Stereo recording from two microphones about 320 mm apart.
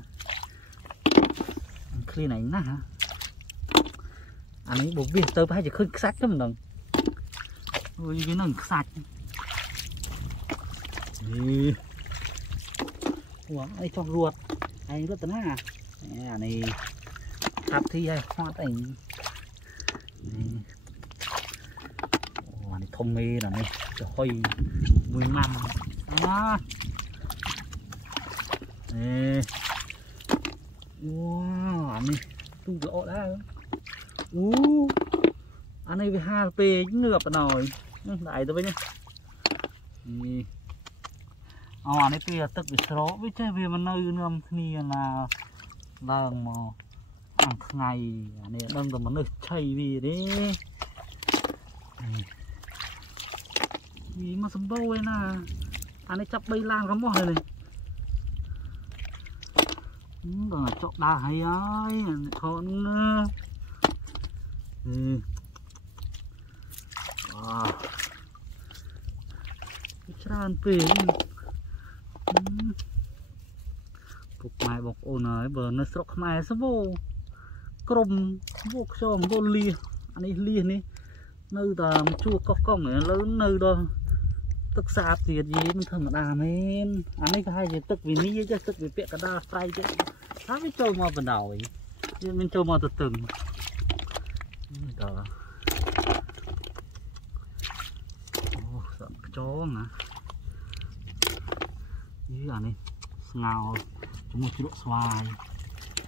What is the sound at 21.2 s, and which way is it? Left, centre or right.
Liquid, centre.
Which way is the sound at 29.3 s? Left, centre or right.
Centre.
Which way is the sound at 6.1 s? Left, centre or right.
Centre.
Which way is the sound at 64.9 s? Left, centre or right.
Centre.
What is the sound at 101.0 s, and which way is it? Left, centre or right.
Crunch, centre.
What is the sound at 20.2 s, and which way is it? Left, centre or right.
Speech, left.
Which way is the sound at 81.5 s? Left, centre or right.
Centre.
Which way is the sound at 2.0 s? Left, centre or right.
Centre.